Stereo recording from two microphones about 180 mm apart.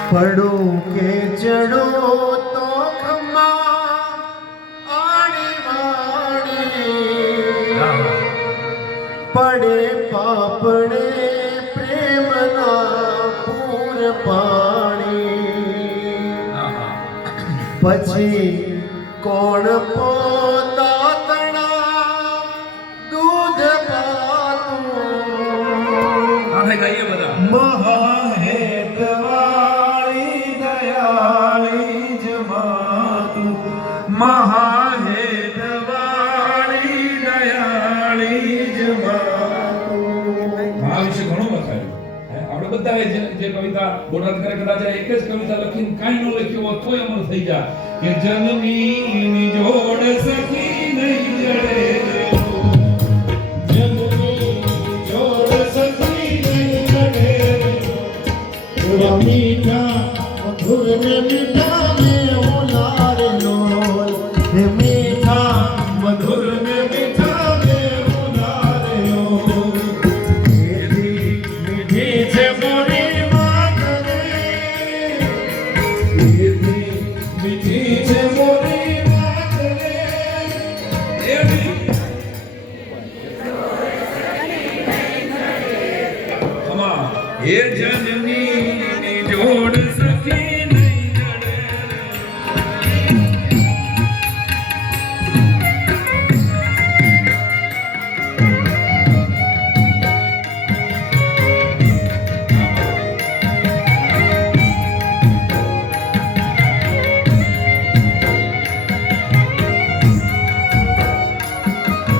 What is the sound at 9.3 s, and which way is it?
Music, 20° left (ahead or behind).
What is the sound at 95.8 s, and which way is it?
Music, 70° right (ahead or behind).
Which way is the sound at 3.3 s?
25° left (ahead or behind).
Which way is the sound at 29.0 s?
30° right (ahead or behind).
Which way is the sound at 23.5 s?
25° left (ahead or behind).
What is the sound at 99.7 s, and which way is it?
Music, 35° left (ahead or behind).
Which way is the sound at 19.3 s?
20° left (ahead or behind).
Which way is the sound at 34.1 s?
15° right (ahead or behind).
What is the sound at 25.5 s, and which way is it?
Music, 5° left (ahead or behind).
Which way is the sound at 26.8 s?
70° right (ahead or behind).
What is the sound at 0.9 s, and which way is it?
Music, 20° left (ahead or behind).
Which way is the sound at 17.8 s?
20° left (ahead or behind).